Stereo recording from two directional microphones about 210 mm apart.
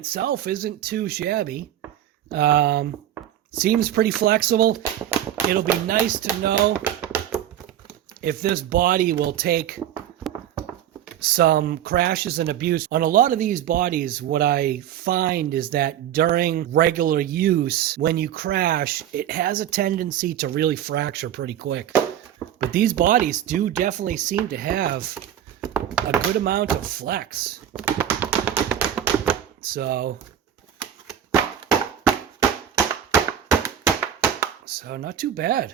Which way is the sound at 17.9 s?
45° right (ahead or behind).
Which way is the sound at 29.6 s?
45° right (ahead or behind).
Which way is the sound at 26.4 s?
45° right (ahead or behind).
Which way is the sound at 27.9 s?
10° right (ahead or behind).